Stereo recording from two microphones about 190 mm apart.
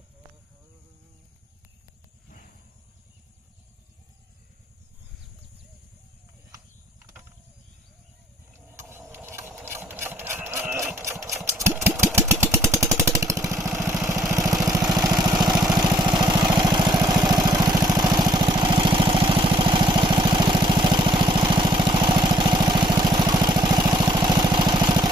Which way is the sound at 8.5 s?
15° right (ahead or behind).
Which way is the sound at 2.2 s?
50° left (ahead or behind).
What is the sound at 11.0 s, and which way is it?
Engine, 15° right (ahead or behind).